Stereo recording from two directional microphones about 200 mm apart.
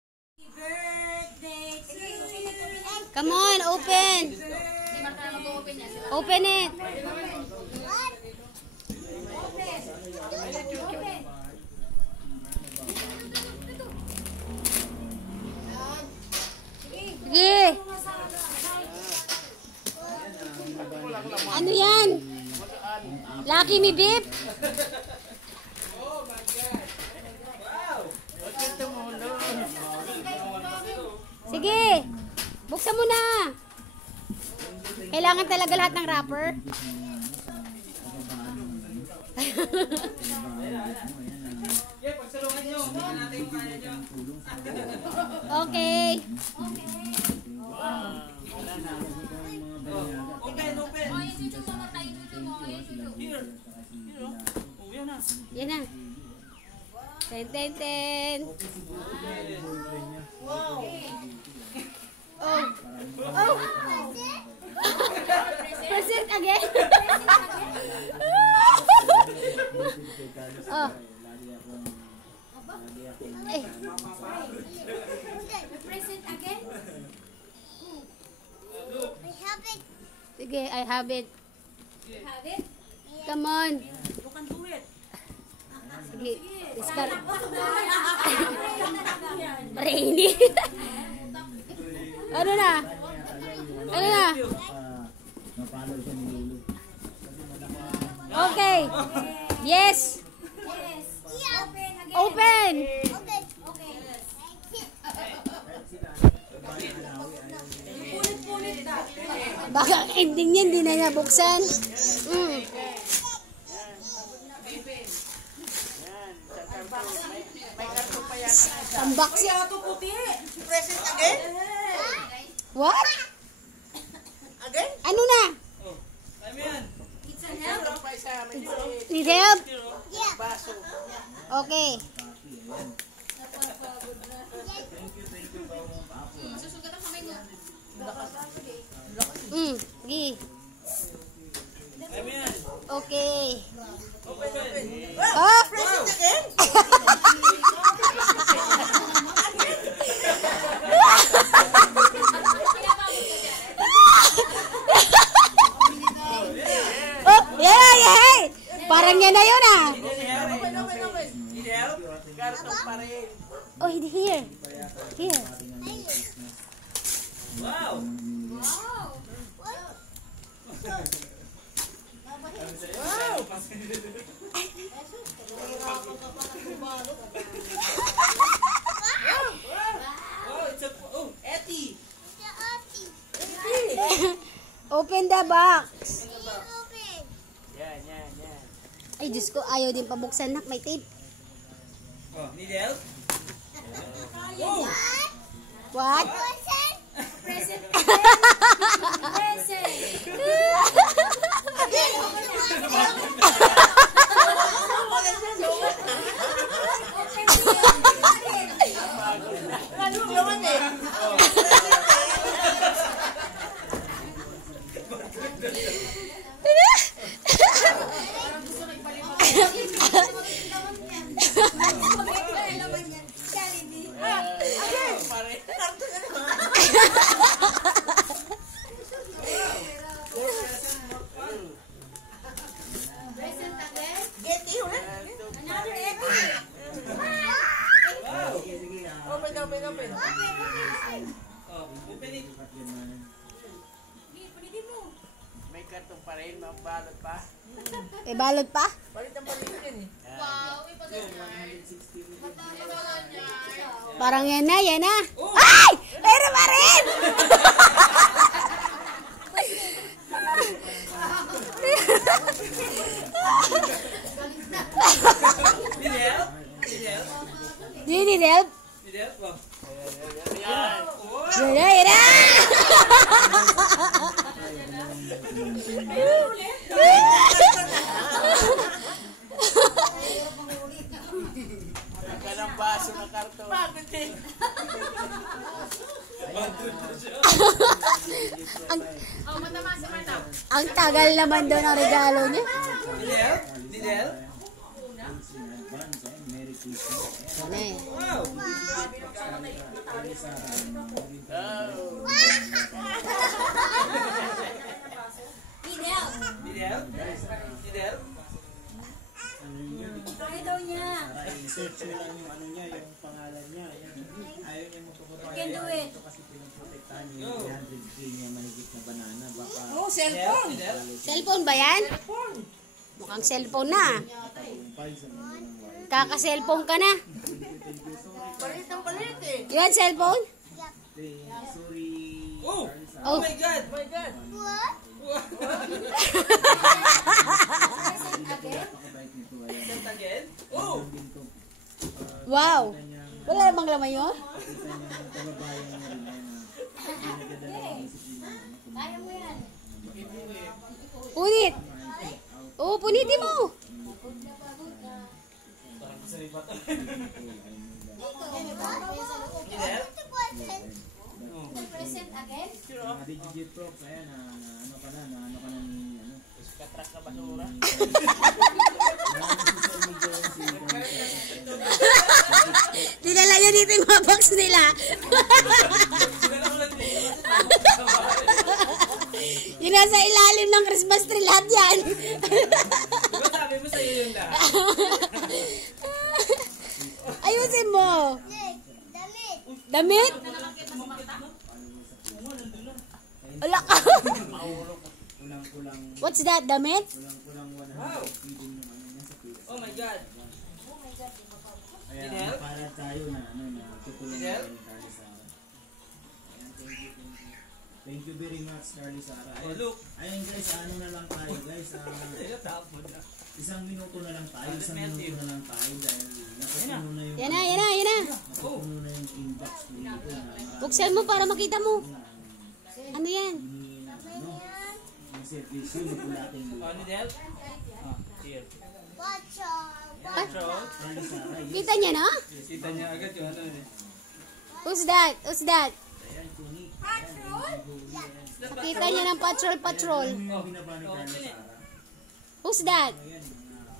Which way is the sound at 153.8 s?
20° right (ahead or behind).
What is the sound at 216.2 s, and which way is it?
Laughter, 45° right (ahead or behind).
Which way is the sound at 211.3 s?
30° right (ahead or behind).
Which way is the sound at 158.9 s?
20° right (ahead or behind).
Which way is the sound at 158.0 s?
15° right (ahead or behind).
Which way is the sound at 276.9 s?
30° right (ahead or behind).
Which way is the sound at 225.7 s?
35° right (ahead or behind).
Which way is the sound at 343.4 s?
30° right (ahead or behind).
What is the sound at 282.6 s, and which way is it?
A woman's voice, 15° right (ahead or behind).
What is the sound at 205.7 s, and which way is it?
Speech, 10° right (ahead or behind).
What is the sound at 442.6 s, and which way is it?
Speech, 20° right (ahead or behind).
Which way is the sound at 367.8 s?
15° right (ahead or behind).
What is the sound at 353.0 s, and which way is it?
Speech, 20° right (ahead or behind).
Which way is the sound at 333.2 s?
5° right (ahead or behind).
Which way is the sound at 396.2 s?
20° right (ahead or behind).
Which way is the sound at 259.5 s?
15° right (ahead or behind).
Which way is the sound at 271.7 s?
30° right (ahead or behind).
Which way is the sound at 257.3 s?
10° right (ahead or behind).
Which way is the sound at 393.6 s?
5° right (ahead or behind).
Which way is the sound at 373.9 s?
50° right (ahead or behind).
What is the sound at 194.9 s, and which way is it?
A child's voice, 15° left (ahead or behind).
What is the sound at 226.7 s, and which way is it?
Snicker, 35° right (ahead or behind).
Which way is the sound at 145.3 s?
20° right (ahead or behind).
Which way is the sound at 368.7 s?
20° right (ahead or behind).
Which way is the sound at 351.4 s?
20° right (ahead or behind).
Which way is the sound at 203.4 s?
5° right (ahead or behind).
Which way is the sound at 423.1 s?
25° right (ahead or behind).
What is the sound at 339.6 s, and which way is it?
Snake, 10° right (ahead or behind).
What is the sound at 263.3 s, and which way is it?
Laughter, 10° right (ahead or behind).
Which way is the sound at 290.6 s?
15° right (ahead or behind).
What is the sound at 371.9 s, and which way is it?
Speech, 45° right (ahead or behind).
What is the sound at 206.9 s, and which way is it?
Chuckle, 15° right (ahead or behind).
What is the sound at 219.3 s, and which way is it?
Chuckle, 30° right (ahead or behind).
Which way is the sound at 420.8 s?
25° right (ahead or behind).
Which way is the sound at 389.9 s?
25° right (ahead or behind).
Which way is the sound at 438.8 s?
20° right (ahead or behind).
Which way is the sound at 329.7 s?
20° right (ahead or behind).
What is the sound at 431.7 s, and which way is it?
Speech, 20° right (ahead or behind).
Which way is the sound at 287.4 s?
20° right (ahead or behind).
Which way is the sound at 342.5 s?
20° right (ahead or behind).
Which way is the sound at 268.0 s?
20° right (ahead or behind).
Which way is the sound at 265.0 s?
5° right (ahead or behind).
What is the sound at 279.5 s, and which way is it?
Chuckle, 20° right (ahead or behind).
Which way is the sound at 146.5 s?
15° right (ahead or behind).